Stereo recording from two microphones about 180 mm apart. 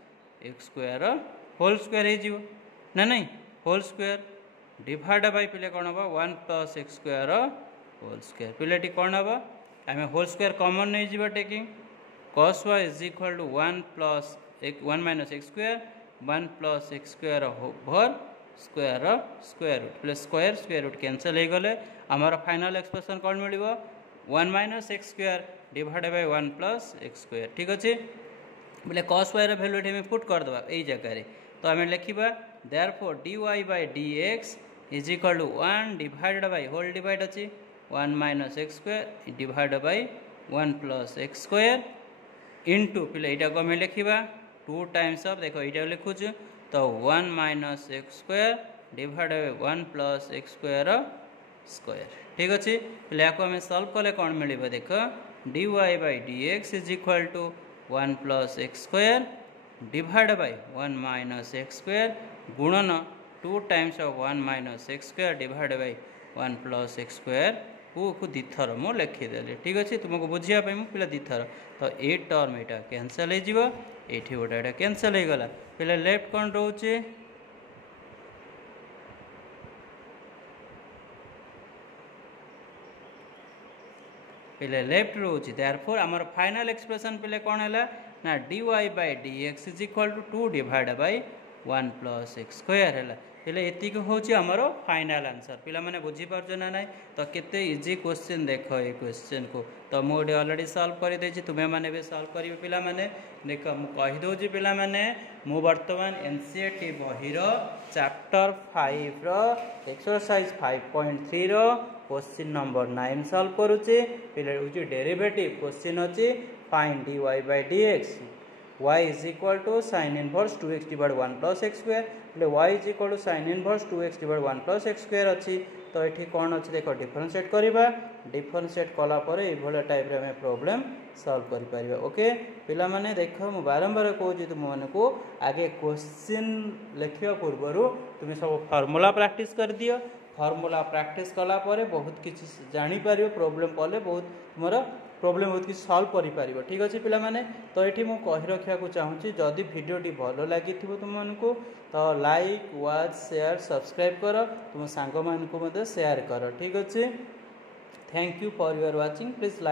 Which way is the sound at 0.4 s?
60° left (ahead or behind).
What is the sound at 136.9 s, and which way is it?
A man's voice, 20° left (ahead or behind).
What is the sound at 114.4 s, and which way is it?
A man's voice, 10° left (ahead or behind).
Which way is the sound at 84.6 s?
55° left (ahead or behind).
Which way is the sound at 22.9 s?
55° left (ahead or behind).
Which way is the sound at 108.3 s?
40° left (ahead or behind).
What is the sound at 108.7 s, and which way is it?
Speech, 10° left (ahead or behind).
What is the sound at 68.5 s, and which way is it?
A man's voice, 60° left (ahead or behind).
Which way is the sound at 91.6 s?
60° left (ahead or behind).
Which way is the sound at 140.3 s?
30° left (ahead or behind).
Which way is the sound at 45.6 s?
60° left (ahead or behind).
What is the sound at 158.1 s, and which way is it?
A man's voice, 25° left (ahead or behind).